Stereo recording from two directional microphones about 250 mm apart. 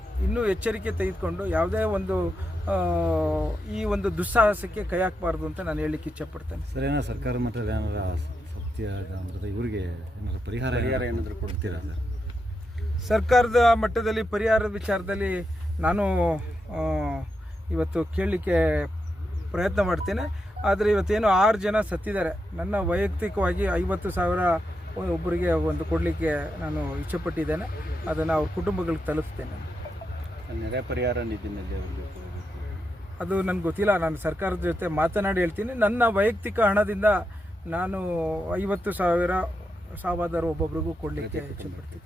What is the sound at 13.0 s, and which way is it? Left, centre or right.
Speech, centre.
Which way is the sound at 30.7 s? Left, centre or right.
Right.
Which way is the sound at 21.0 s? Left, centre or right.
Centre.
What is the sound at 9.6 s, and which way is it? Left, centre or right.
Speech, right.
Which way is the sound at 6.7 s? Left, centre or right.
Right.